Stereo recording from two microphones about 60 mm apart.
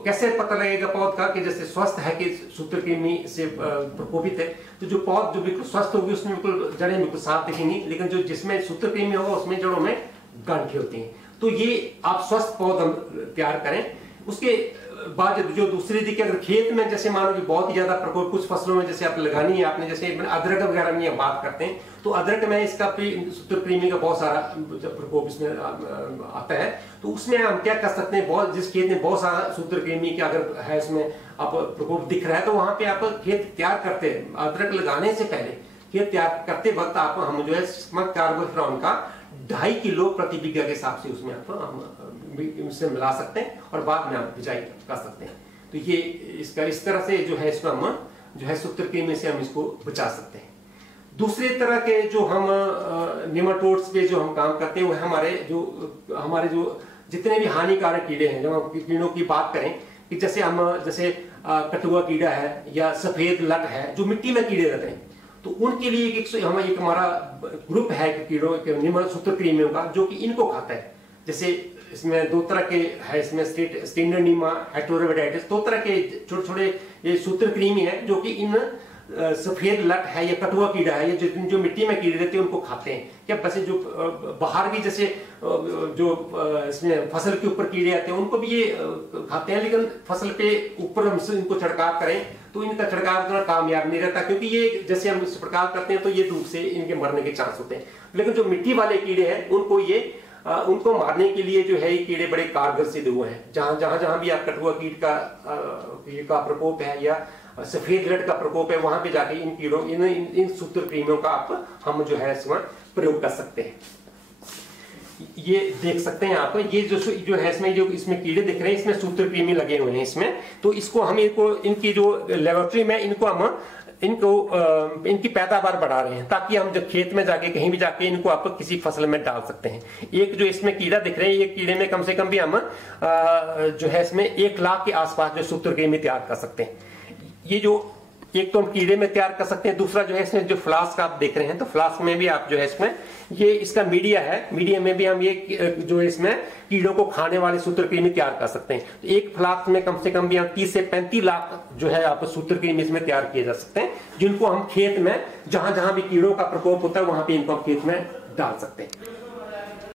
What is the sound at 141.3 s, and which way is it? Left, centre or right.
Speech, centre.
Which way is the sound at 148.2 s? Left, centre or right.
Left.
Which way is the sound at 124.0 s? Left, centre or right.
Left.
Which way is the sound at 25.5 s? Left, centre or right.
Right.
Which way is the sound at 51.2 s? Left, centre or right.
Centre.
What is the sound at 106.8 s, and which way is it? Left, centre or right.
Speech, centre.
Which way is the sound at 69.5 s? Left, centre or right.
Right.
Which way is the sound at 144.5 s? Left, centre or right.
Left.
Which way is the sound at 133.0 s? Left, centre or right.
Left.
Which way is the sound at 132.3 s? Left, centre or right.
Left.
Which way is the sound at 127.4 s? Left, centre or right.
Left.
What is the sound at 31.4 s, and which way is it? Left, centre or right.
Speech, centre.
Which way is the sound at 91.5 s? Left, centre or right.
Centre.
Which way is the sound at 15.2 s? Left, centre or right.
Centre.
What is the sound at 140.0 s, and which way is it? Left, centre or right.
A man's voice, left.